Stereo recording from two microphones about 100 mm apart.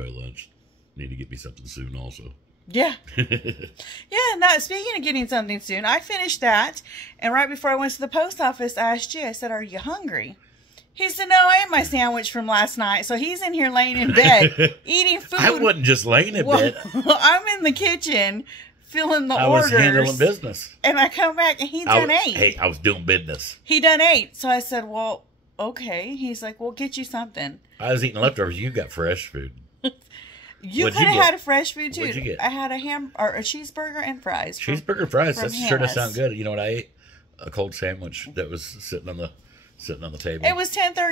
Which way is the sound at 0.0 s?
20° right (ahead or behind).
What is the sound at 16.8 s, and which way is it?
Speech, 75° left (ahead or behind).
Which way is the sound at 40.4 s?
50° left (ahead or behind).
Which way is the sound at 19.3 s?
15° right (ahead or behind).